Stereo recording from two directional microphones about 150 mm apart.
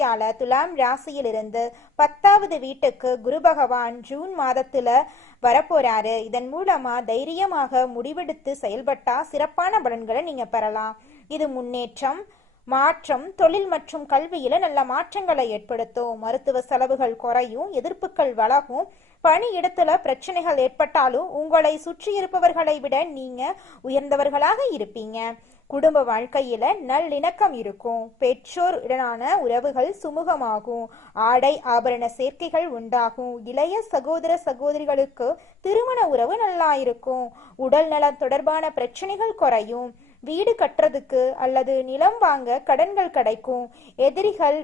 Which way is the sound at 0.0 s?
20° left (ahead or behind).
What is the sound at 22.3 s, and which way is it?
A woman's voice, 20° left (ahead or behind).